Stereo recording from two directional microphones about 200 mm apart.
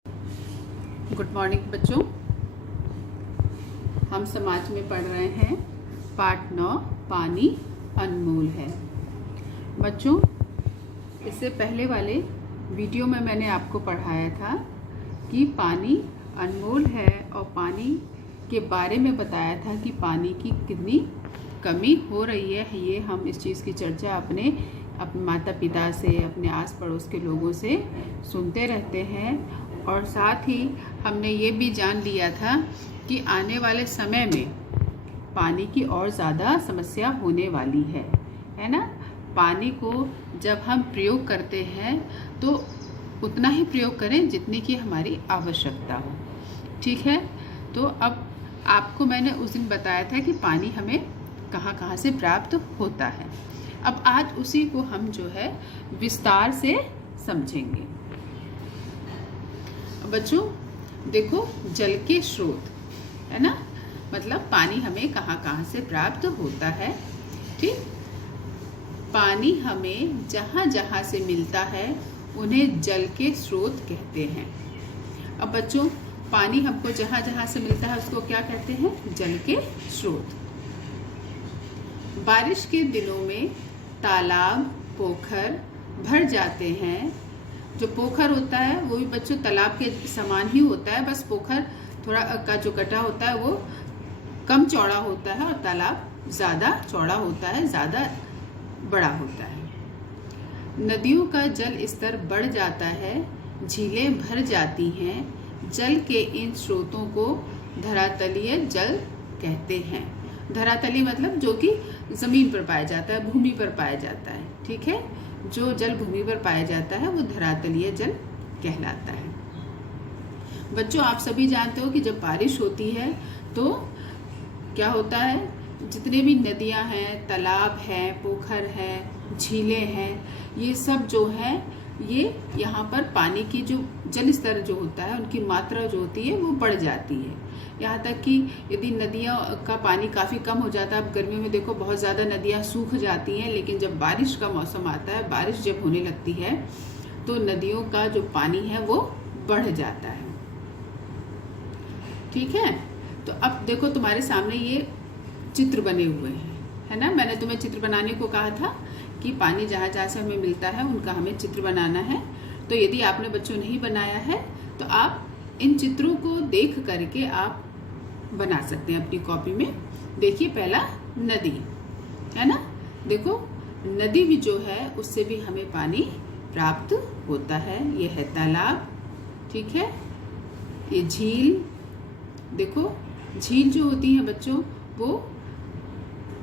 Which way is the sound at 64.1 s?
35° left (ahead or behind).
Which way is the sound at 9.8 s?
40° left (ahead or behind).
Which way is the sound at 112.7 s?
35° left (ahead or behind).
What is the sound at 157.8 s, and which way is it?
A woman's voice, 35° left (ahead or behind).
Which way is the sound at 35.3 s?
35° left (ahead or behind).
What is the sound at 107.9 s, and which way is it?
A woman's voice, 35° left (ahead or behind).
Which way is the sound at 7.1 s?
30° left (ahead or behind).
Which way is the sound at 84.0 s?
35° left (ahead or behind).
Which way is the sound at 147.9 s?
35° left (ahead or behind).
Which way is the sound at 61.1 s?
35° left (ahead or behind).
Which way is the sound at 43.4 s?
40° left (ahead or behind).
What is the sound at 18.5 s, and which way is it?
A woman's voice, 35° left (ahead or behind).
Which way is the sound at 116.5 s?
35° left (ahead or behind).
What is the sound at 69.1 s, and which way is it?
A woman's voice, 35° left (ahead or behind).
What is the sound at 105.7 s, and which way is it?
A woman's voice, 35° left (ahead or behind).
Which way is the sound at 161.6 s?
35° left (ahead or behind).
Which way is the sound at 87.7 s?
40° left (ahead or behind).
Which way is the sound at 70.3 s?
35° left (ahead or behind).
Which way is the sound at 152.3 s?
35° left (ahead or behind).